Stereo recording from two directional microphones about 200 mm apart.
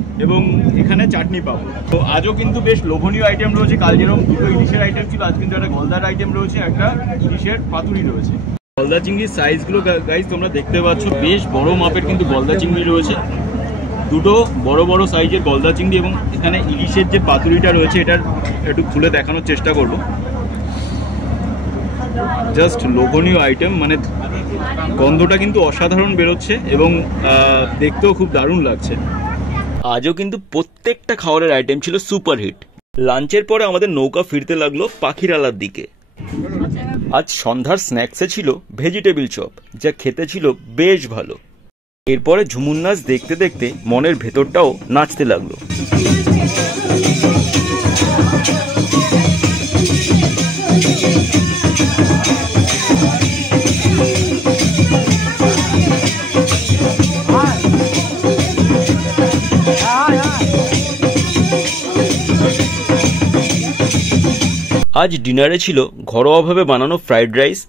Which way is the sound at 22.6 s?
55° left (ahead or behind).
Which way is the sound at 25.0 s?
60° left (ahead or behind).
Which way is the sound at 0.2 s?
60° left (ahead or behind).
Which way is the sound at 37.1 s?
10° right (ahead or behind).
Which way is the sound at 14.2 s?
30° left (ahead or behind).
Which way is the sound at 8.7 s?
45° left (ahead or behind).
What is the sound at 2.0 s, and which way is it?
Speech, 40° left (ahead or behind).